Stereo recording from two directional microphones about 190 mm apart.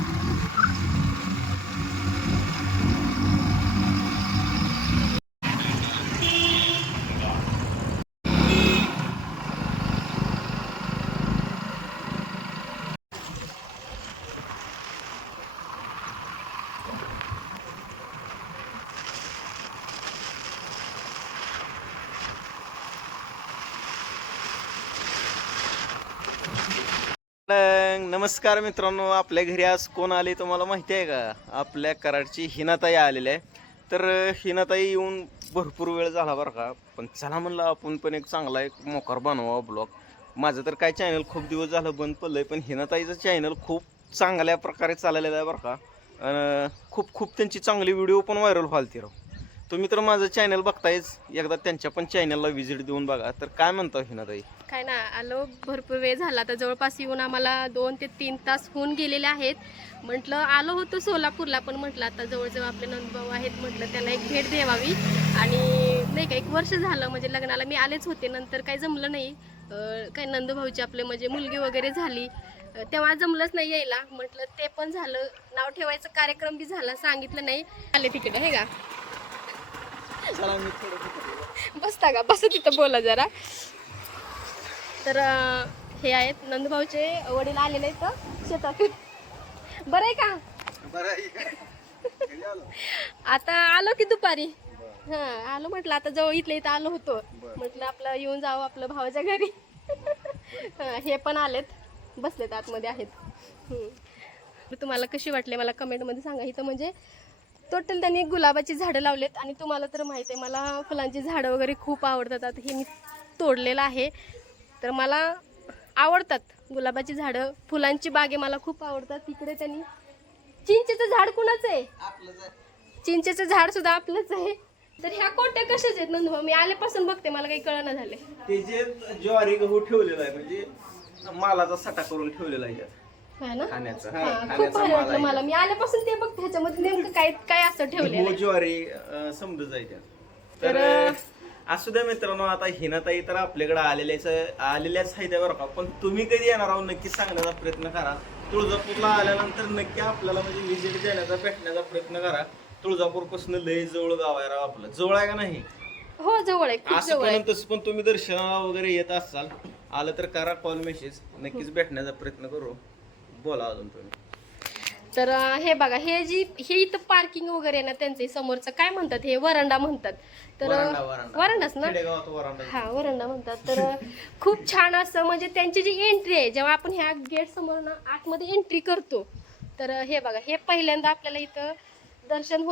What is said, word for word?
नमस्कार मित्रांनो, आपल्या घरी आज कोण आले तुम्हाला माहिती आहे का? आपल्या कराडची हिनाताई आलेल्या आहे. तर हिनाताई येऊन भरपूर वेळ झाला बरं का, पण चला म्हणलं आपण पण एक चांगला एक मोकार बनवा ब्लॉग. माझं तर काय चॅनल खूप दिवस झालं बंद पडलंय, पण हिनाताईचं चॅनल खूप चांगल्या प्रकारे चाललेलं आहे बरं का. खूप खूप त्यांची चांगली व्हिडिओ पण व्हायरल व्हालती राव. तुम्ही तर माझं चॅनल बघतायच, एकदा त्यांच्या पण चॅनलला व्हिजिट देऊन बघा. तर काय म्हणता हिनाताई? काय ना, आलो भरपूर वेळ झाला, तर जवळपास येऊन आम्हाला दोन ते तीन तास होऊन गेलेले आहेत. म्हटलं आलो होतो सोलापूरला, पण म्हटलं आता जवळजवळ आपले नंदभाऊ आहेत, म्हटलं त्याला एक भेट द्यावी. आणि नाही का, एक वर्ष झालं म्हणजे लग्नाला मी आलेच होते, नंतर काही जमलं नाही. काय नंदभाऊची आपले म्हणजे मुलगी वगैरे झाली, तेव्हा जमलंच नाही यायला. म्हटलं ते पण झालं, नाव ठेवायचं कार्यक्रम बी झाला, सांगितलं नाही आले तिकडे आहे का. बसता का? बस तिथं बोला जरा. तर हे आहेत नंदभाऊचे वडील आलेले आहेत शेतातून. बरं आहे का? आता आलो की दुपारी. हा आलो, म्हटलं आता जवळ इथल्या इथं आलो होतो, म्हटलं आपलं येऊन जावं आपलं भावाच्या घरी. हे पण आलेत, बसलेत आतमध्ये आहेत. तुम्हाला कशी वाटले मला कमेंटमध्ये सांगा. इथं म्हणजे टोटल त्यांनी गुलाबाची झाडं लावलेत, आणि तुम्हाला तर माहीत आहे मला फुलांची झाडं वगैरे खूप आवडतात. आता हे मी तोडलेलं आहे, तर मला आवडतात गुलाबाची झाडं, फुलांची बागे मला खूप आवडतात. तिकडे त्यांनी चिंचेचं झाड कुणाचं आहे? चिंचेचं झाड सुद्धा आपलंच आहे. तर ह्या कोट्या कशाच आहेत नंदभाऊ? मी आल्यापासून बघते, मला काही कळना झाले. ते जे ज्वारी गहू ठेवलेला आहे, म्हणजे मालाचा साठा करून ठेवलेला आहे खूप भारी वाटलं मला. मी आल्यापासून ते बघते, ह्याच्यामध्ये नेमकं काय काय असं ठेवलेलं ज्वारी समजत जायच्या. तर असू द्या मित्रांनो, आता हिनाताई तर आपल्याकडे आलेल्याच आलेल्याच आहेत बरं का. पण तुम्ही कधी येणार आहोत नक्की सांगण्याचा प्रयत्न करा. तुळजापूरला आल्यानंतर नक्की आपल्याला म्हणजे व्हिजिट देण्याचा भेटण्याचा प्रयत्न करा. तुळजापूर पासून लय जवळ गाव आहे राव आपलं. जवळ आहे का नाही? हो जवळ आहे, असं पण तसं पण तुम्ही दर्शनाला वगैरे येत असाल, आलं तर करा कॉल मेसेज, नक्कीच भेटण्याचा प्रयत्न करू. बोला अजून तुम्ही. तर हे बघा, हे जी हे इथं पार्किंग वगैरे ना त्यांचं समोरचं काय म्हणतात, हे वरांडा म्हणतात. तर वरांडाच ना, हा वरांडा म्हणतात. तर खूप छान असं म्हणजे त्यांची जी एंट्री आहे, जेव्हा आपण ह्या गेट समोर ना आतमध्ये एंट्री करतो, तर हे बघा, हे पहिल्यांदा आपल्याला इथं दर्शन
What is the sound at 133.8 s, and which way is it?
A man's voice, 5° right (ahead or behind).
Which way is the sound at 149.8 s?
15° right (ahead or behind).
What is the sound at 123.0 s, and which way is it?
A woman's voice, centre (ahead or behind).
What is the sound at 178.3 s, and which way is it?
A woman's voice, 20° left (ahead or behind).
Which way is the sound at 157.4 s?
50° left (ahead or behind).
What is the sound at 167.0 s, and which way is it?
A woman's voice, 20° left (ahead or behind).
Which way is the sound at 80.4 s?
35° right (ahead or behind).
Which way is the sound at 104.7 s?
5° left (ahead or behind).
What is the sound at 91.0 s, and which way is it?
A woman's voice, 10° right (ahead or behind).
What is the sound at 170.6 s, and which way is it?
Speech, 20° left (ahead or behind).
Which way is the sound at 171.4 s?
5° right (ahead or behind).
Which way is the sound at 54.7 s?
15° right (ahead or behind).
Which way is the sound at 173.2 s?
15° left (ahead or behind).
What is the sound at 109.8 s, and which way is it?
Speech, 30° left (ahead or behind).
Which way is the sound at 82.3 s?
Centre (ahead or behind).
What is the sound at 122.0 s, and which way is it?
Speech, 25° right (ahead or behind).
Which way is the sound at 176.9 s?
55° left (ahead or behind).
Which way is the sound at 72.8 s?
15° right (ahead or behind).